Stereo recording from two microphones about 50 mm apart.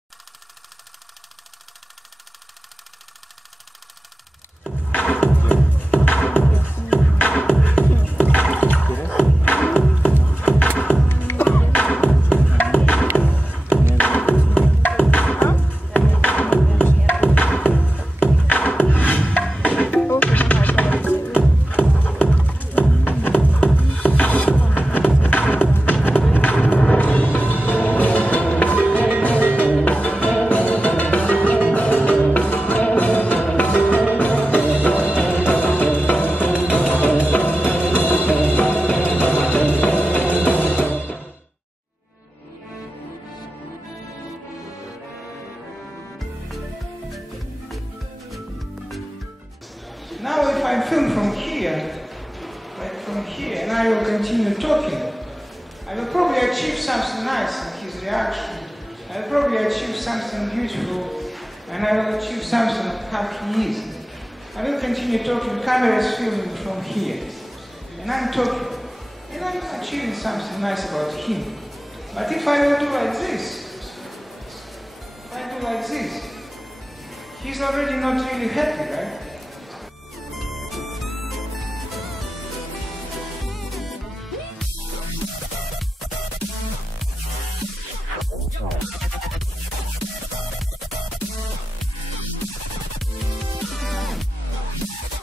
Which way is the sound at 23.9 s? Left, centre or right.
Left.